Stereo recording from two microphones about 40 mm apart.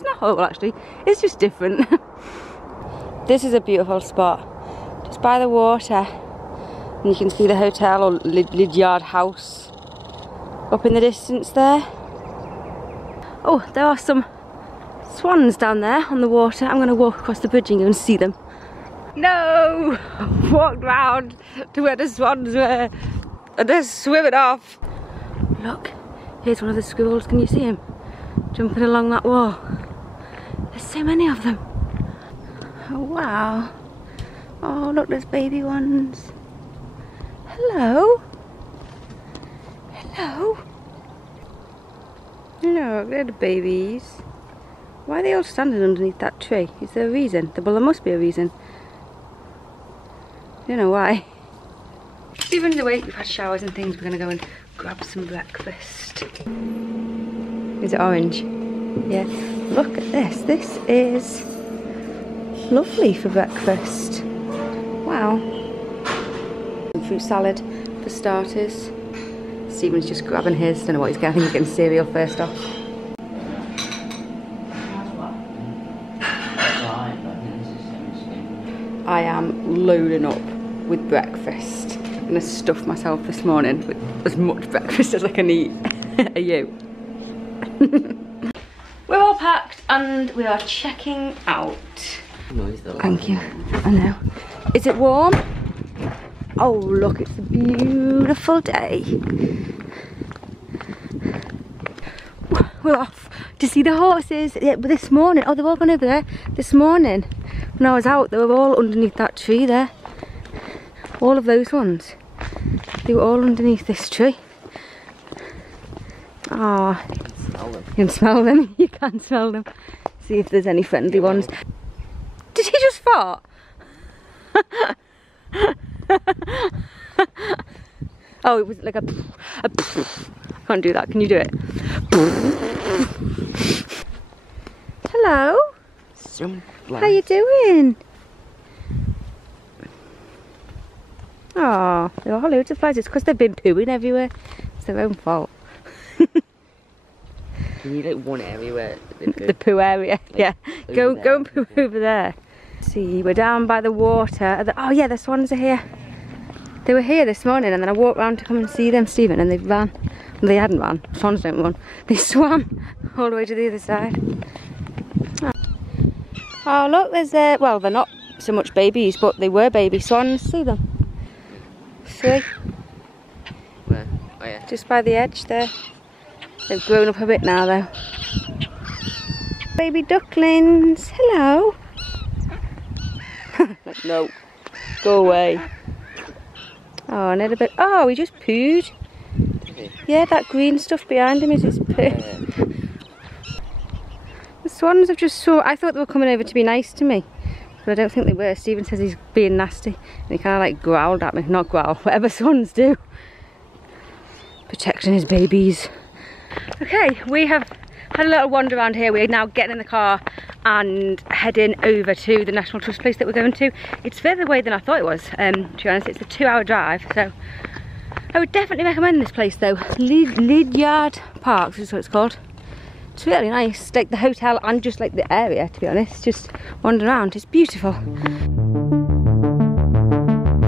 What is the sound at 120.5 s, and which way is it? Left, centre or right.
Speech, centre.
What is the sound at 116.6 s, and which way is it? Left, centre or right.
Speech, centre.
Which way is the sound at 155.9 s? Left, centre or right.
Right.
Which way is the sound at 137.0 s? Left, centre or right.
Centre.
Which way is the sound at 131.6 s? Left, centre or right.
Centre.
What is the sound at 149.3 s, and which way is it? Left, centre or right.
Speech, right.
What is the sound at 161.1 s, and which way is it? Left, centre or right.
Speech, right.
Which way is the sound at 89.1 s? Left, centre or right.
Centre.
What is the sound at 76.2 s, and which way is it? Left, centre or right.
Pant, centre.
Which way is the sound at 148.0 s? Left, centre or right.
Right.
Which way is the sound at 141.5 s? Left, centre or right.
Centre.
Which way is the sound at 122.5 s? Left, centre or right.
Centre.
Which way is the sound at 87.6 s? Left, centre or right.
Centre.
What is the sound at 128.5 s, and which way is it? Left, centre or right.
Speech, right.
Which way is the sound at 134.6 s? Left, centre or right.
Centre.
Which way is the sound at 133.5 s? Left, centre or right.
Centre.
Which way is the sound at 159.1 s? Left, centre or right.
Centre.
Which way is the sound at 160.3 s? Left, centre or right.
Right.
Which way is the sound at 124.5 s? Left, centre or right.
Centre.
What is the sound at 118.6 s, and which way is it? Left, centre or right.
Speech, right.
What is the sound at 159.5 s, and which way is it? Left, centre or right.
Speech, centre.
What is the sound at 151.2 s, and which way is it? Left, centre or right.
Speech, centre.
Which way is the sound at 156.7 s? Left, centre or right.
Centre.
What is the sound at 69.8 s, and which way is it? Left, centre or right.
A woman's voice, centre.